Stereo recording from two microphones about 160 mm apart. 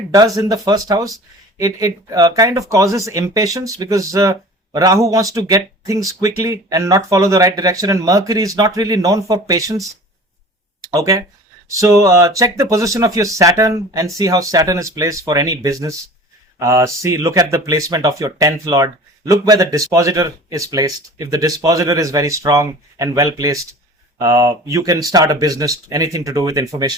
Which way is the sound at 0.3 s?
20° right (ahead or behind).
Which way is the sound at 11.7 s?
20° right (ahead or behind).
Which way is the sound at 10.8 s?
20° right (ahead or behind).